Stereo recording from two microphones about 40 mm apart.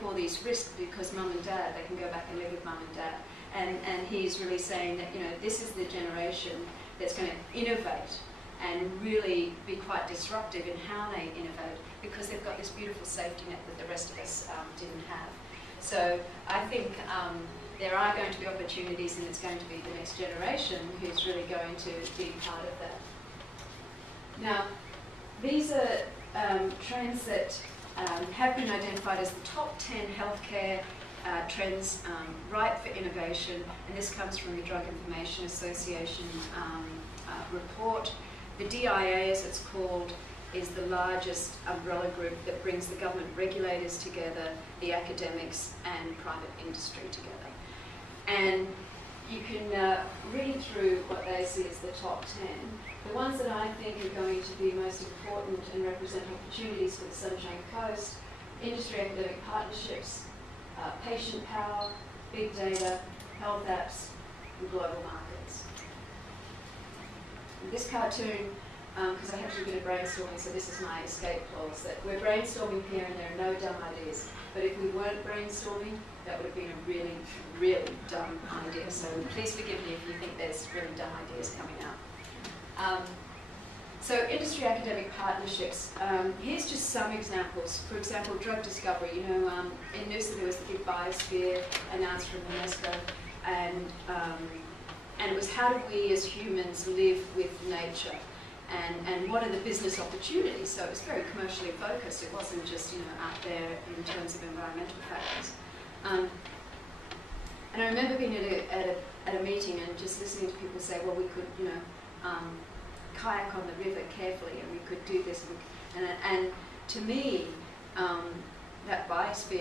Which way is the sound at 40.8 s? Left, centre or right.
Centre.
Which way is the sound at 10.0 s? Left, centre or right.
Right.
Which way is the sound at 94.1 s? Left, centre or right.
Centre.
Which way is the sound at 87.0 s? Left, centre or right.
Right.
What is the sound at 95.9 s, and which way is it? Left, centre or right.
A woman's voice, centre.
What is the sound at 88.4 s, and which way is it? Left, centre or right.
A woman's voice, right.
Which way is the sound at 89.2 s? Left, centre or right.
Centre.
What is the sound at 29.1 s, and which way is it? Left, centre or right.
A woman's voice, centre.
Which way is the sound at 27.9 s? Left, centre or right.
Left.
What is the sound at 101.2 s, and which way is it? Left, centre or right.
Speech, centre.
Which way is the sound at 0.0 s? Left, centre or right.
Centre.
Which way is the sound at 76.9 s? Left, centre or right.
Right.